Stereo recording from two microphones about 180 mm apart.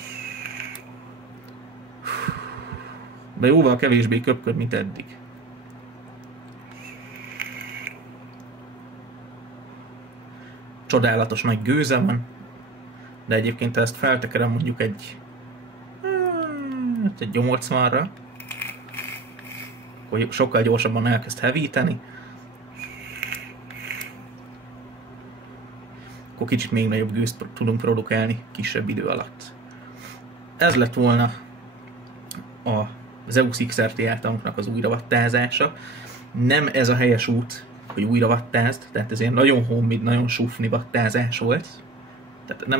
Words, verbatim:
De jóval kevésbé köpköd, mint eddig. Csodálatos nagy gőze van, de egyébként ezt feltekerem mondjuk egy, egy nyolcvanra, hogy sokkal gyorsabban elkezd hevíteni. Akkor kicsit még nagyobb gőzt tudunk produkálni kisebb idő alatt. Ez lett volna a Zeus iksz er té er tanknak az újravattázása. Nem ez a helyes út, hogy újra vattázd, tehát ez ilyen nagyon homemade, nagyon sufni vattázás volt. Tehát nem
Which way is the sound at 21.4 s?
65° right (ahead or behind).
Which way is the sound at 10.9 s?
70° right (ahead or behind).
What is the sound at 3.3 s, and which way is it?
A man's voice, 65° right (ahead or behind).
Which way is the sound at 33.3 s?
65° right (ahead or behind).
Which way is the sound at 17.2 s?
65° right (ahead or behind).